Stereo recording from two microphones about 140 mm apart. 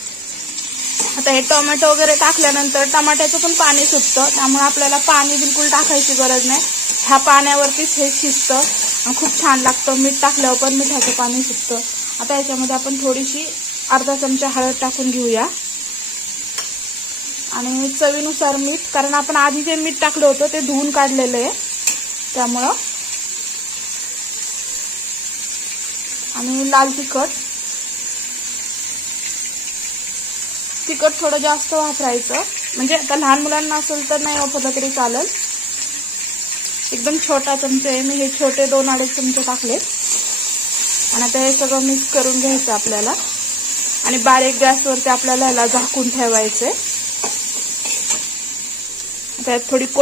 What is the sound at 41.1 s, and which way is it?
Speech, 10° right (ahead or behind).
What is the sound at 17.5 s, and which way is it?
Speech, 30° right (ahead or behind).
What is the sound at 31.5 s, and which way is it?
Speech, centre (ahead or behind).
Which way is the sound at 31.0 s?
30° right (ahead or behind).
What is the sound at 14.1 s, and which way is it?
Speech, 5° left (ahead or behind).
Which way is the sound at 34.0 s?
25° right (ahead or behind).